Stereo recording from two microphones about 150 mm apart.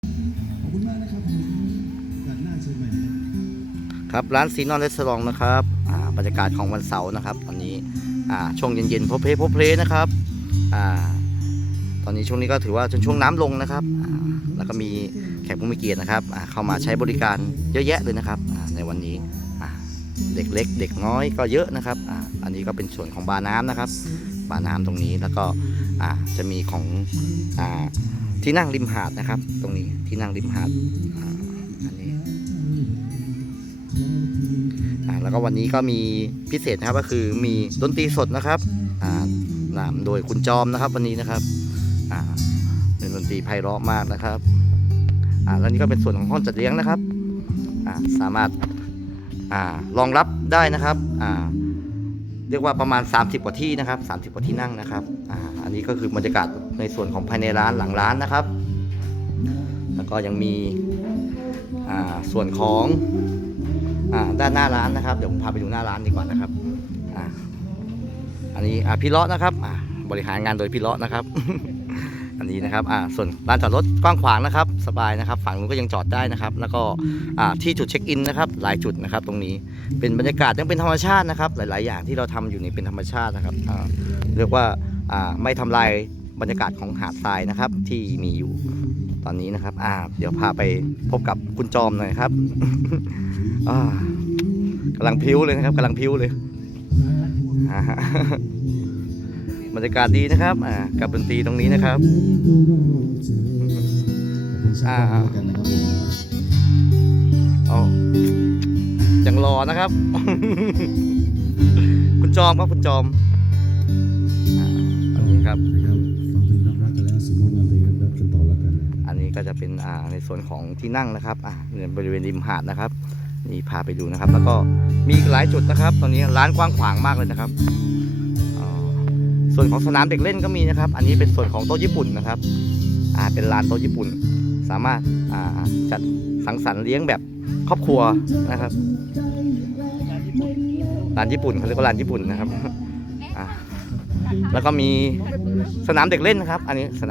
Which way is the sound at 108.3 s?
10° right (ahead or behind).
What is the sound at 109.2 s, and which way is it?
Music, 5° left (ahead or behind).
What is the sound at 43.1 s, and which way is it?
A man's voice, 5° left (ahead or behind).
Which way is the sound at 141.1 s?
5° left (ahead or behind).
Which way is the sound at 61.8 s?
10° left (ahead or behind).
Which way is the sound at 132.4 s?
45° right (ahead or behind).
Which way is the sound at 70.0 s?
5° right (ahead or behind).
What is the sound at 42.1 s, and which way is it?
Music, centre (ahead or behind).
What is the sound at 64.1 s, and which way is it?
Speech, 15° left (ahead or behind).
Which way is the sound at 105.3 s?
35° left (ahead or behind).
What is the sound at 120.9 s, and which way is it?
Speech, 15° left (ahead or behind).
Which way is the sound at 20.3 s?
Centre (ahead or behind).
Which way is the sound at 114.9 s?
55° left (ahead or behind).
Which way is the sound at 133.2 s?
15° left (ahead or behind).